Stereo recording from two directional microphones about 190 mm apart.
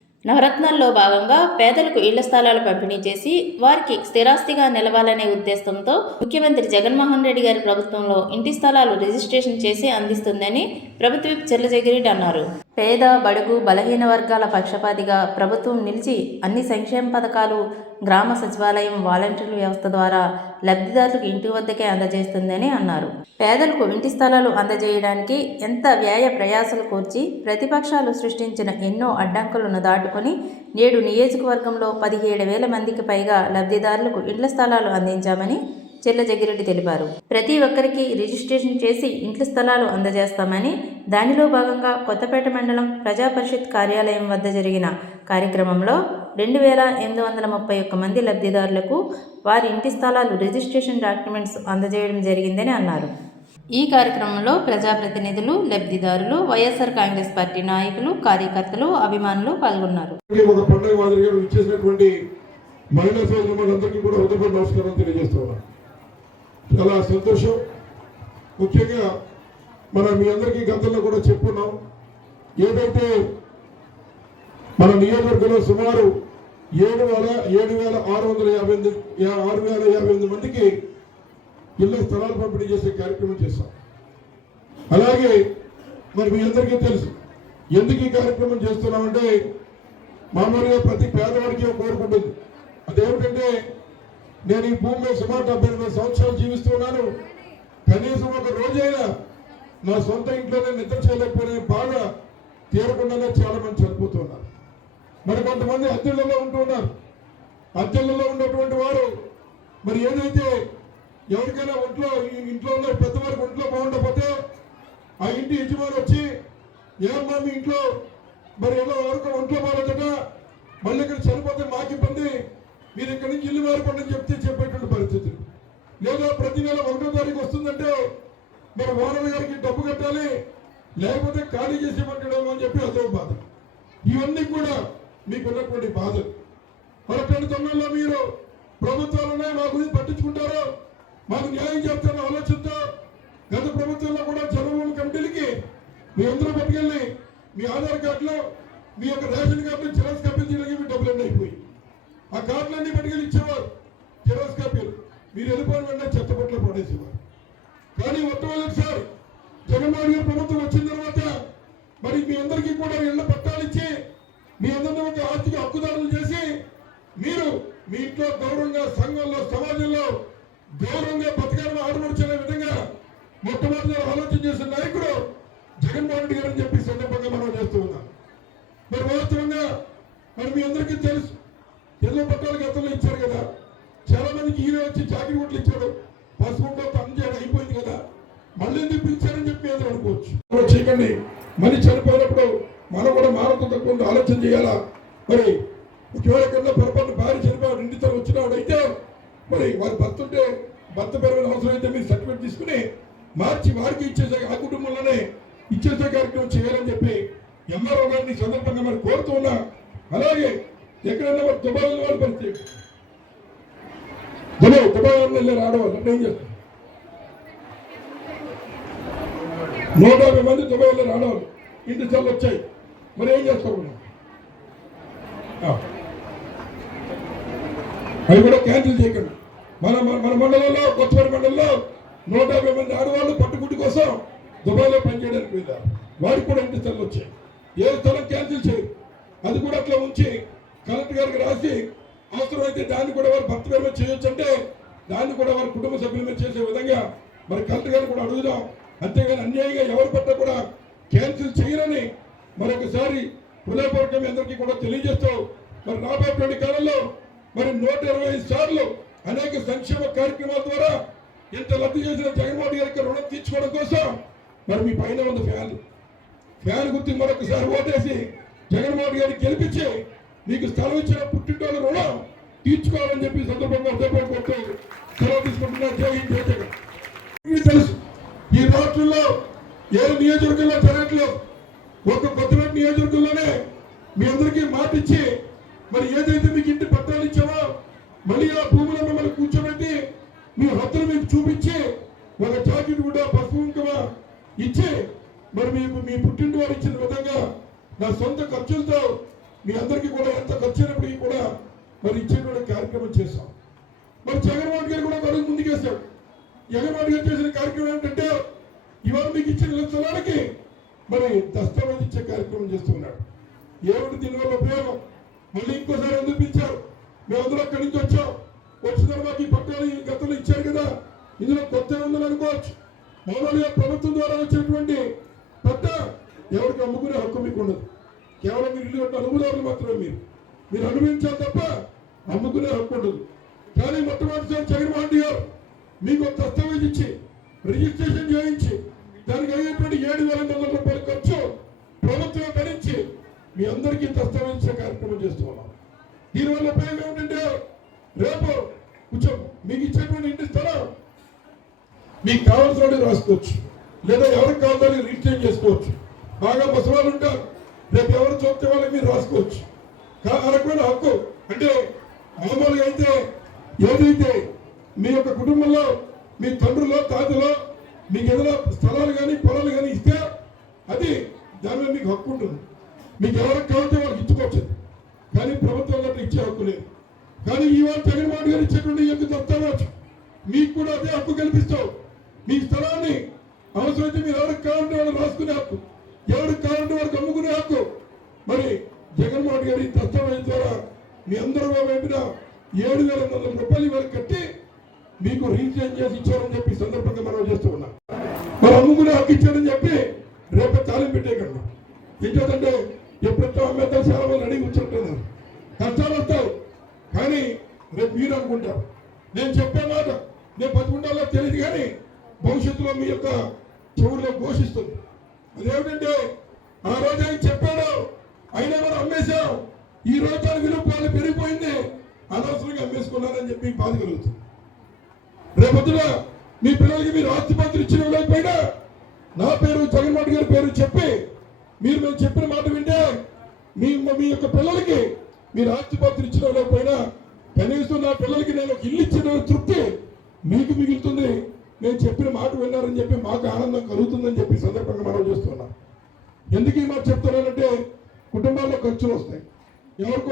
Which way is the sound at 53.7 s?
25° left (ahead or behind).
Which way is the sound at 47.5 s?
10° left (ahead or behind).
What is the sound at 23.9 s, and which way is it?
A woman's voice, 20° left (ahead or behind).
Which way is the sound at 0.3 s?
40° left (ahead or behind).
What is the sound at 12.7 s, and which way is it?
A woman's voice, 15° left (ahead or behind).